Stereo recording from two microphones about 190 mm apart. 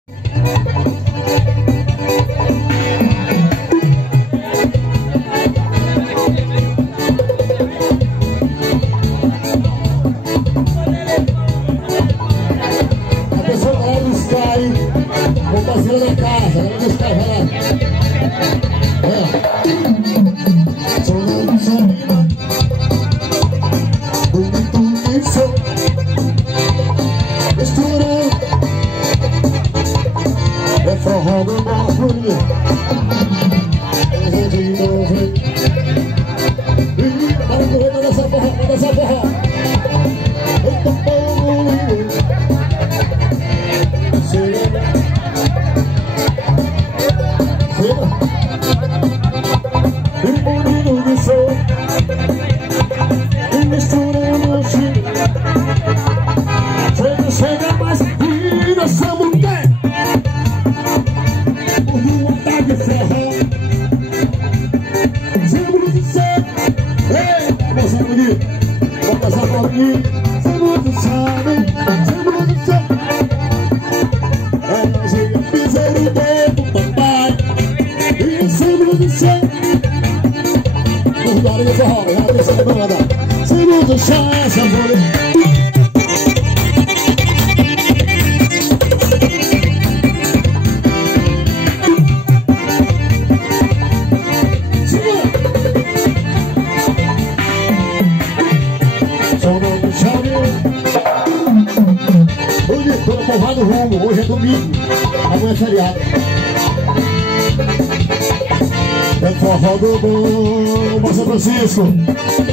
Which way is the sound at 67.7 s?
60° left (ahead or behind).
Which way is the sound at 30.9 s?
10° right (ahead or behind).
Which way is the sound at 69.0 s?
40° left (ahead or behind).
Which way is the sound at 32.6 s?
20° left (ahead or behind).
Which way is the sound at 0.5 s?
35° left (ahead or behind).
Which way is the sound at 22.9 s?
5° right (ahead or behind).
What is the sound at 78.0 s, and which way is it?
Music, 55° left (ahead or behind).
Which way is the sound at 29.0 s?
5° right (ahead or behind).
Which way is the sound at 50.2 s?
35° right (ahead or behind).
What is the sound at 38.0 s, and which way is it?
Music, 45° left (ahead or behind).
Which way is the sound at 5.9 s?
40° left (ahead or behind).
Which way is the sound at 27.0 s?
30° right (ahead or behind).